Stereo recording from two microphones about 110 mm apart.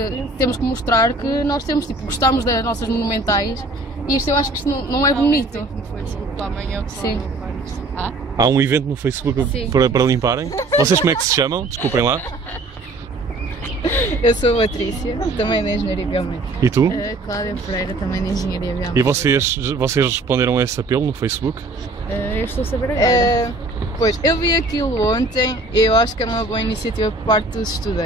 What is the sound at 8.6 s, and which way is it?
Speech, 20° right (ahead or behind).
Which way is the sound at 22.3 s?
20° left (ahead or behind).